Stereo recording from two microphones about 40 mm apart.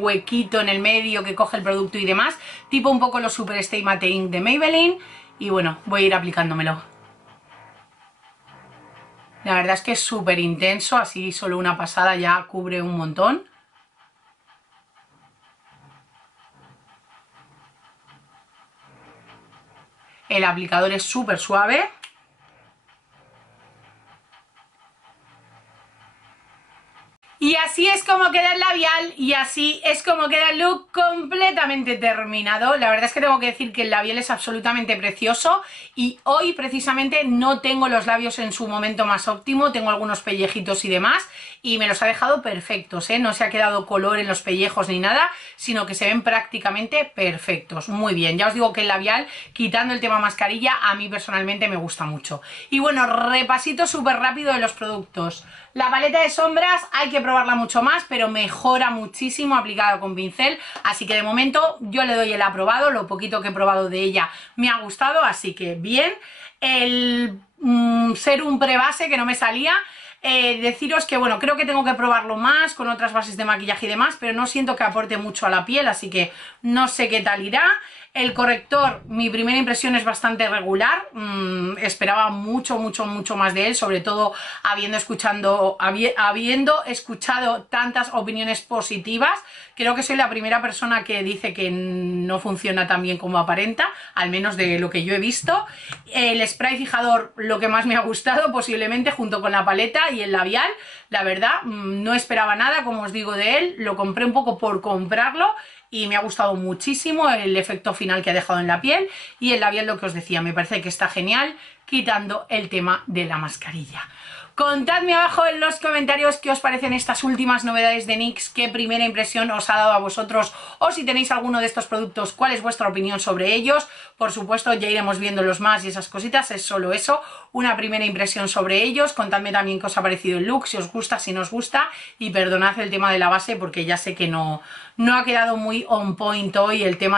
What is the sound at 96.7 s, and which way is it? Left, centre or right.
Mantra, centre.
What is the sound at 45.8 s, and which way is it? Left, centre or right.
Speech, centre.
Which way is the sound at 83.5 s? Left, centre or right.
Centre.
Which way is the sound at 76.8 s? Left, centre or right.
Centre.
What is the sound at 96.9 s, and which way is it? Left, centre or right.
Speech, centre.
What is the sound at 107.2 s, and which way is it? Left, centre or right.
Speech, centre.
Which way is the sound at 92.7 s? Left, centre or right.
Centre.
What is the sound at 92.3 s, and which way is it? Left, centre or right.
Speech, left.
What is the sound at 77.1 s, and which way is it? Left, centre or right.
Speech, centre.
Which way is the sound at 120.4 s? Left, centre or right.
Centre.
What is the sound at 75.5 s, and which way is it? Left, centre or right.
Speech, centre.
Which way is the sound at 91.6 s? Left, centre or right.
Centre.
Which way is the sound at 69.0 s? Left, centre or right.
Centre.